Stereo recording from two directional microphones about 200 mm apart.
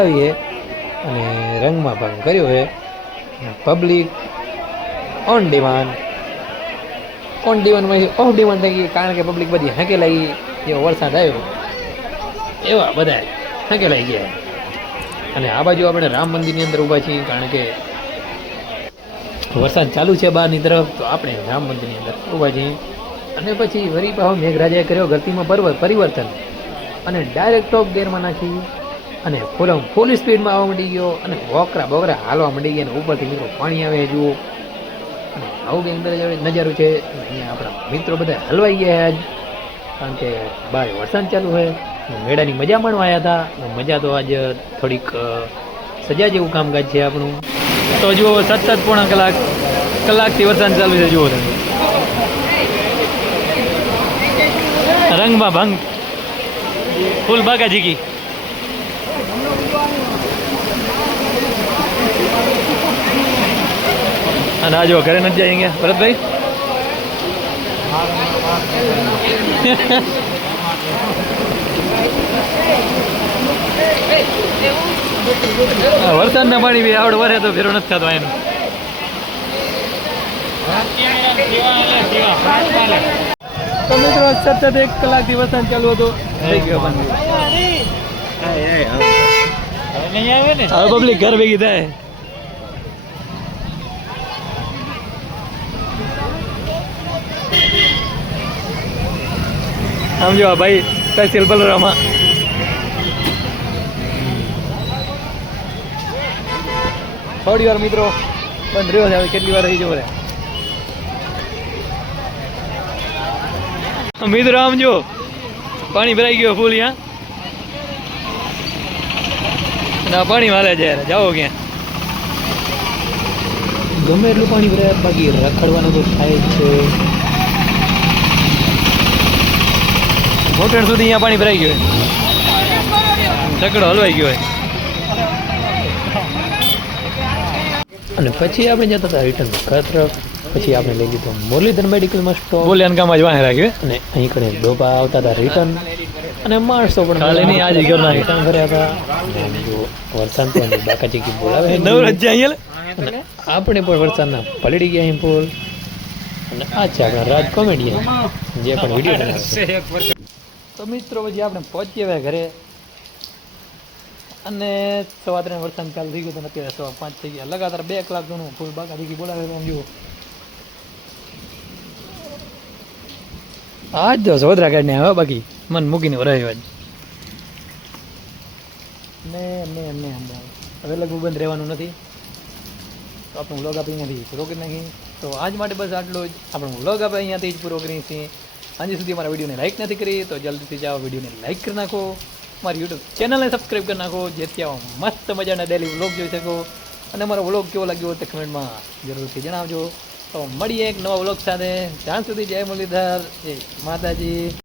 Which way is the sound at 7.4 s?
20° left (ahead or behind).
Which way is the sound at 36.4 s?
15° left (ahead or behind).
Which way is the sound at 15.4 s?
20° left (ahead or behind).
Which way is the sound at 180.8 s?
10° left (ahead or behind).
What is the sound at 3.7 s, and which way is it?
Speech, 20° left (ahead or behind).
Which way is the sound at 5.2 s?
15° left (ahead or behind).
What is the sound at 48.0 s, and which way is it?
Speech, 5° left (ahead or behind).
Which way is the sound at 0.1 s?
15° left (ahead or behind).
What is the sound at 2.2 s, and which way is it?
Speech, 20° left (ahead or behind).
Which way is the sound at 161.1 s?
15° left (ahead or behind).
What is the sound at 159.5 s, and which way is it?
Speech, 50° right (ahead or behind).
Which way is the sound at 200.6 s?
Centre (ahead or behind).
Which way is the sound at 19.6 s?
30° left (ahead or behind).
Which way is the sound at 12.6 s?
30° left (ahead or behind).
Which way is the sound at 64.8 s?
10° right (ahead or behind).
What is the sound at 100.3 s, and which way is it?
Speech, 5° right (ahead or behind).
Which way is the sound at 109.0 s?
10° left (ahead or behind).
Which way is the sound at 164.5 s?
5° left (ahead or behind).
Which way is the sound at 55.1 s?
10° right (ahead or behind).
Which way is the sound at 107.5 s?
20° left (ahead or behind).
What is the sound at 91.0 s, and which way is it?
A man's voice, 25° right (ahead or behind).